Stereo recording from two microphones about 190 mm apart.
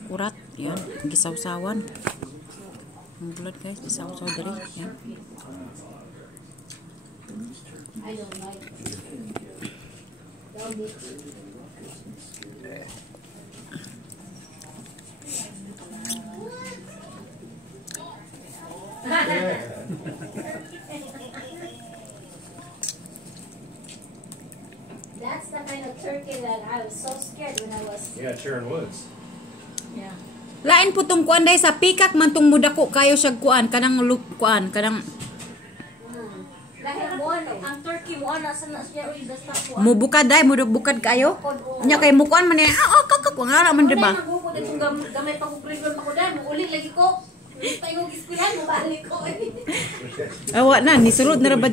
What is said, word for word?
urat yan, gisawsawan. Ang bulat guys, gisawsaw diri yan. That's the kind of turkey that I was so scared when I was. Yeah, Sharon Woods. Yeah. Lain po tong kuan day sa pikak man tong mudako kayo siya kuan kanang kuan kanang. Hmm. Dahil mo ang turkey mo ana sa siya oi basta kuan. Mo bukad day mo bukad kayo. Nya kay mo kuan man ni ah oh kak ko ngara man di ba? Gamay pa ko program pa ko dai mo uli lagi ko. Paingog iskulan mo balik ko. Awa na ni sulod na ra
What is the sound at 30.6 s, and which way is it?
A woman's voice, 25° left (ahead or behind).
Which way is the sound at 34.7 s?
25° left (ahead or behind).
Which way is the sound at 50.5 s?
25° left (ahead or behind).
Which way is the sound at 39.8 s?
20° left (ahead or behind).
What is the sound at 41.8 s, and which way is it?
A woman's voice, 20° left (ahead or behind).